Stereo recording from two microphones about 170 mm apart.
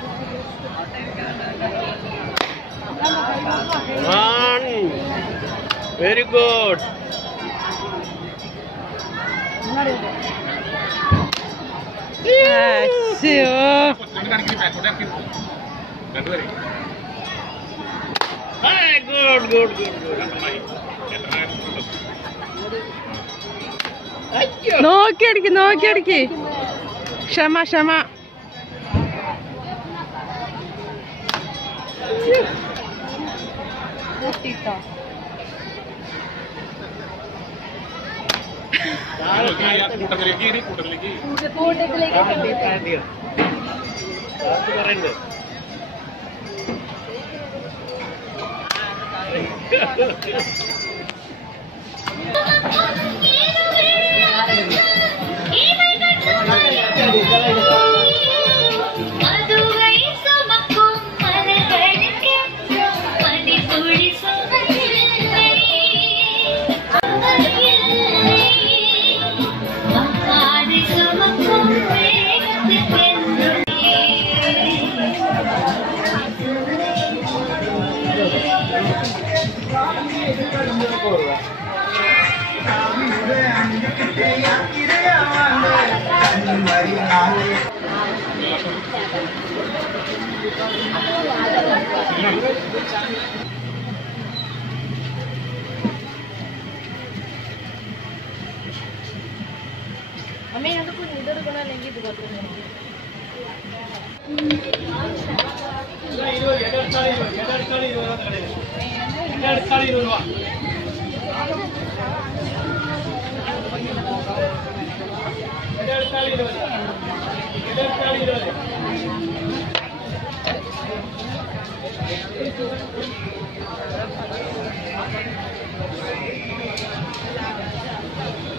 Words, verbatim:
One. Very good. Hey, good, good, good, good. No, kidki, no, kidki. Shama, shama. Mami, nanti pun itu udah kena lagi tuh batu ini.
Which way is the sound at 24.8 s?
5° left (ahead or behind).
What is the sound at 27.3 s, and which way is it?
A woman's voice, centre (ahead or behind).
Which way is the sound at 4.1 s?
20° left (ahead or behind).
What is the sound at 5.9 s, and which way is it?
Speech, 15° left (ahead or behind).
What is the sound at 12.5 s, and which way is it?
Speech, 5° right (ahead or behind).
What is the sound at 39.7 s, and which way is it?
Speech, 35° left (ahead or behind).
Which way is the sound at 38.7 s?
Centre (ahead or behind).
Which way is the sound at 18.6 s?
65° left (ahead or behind).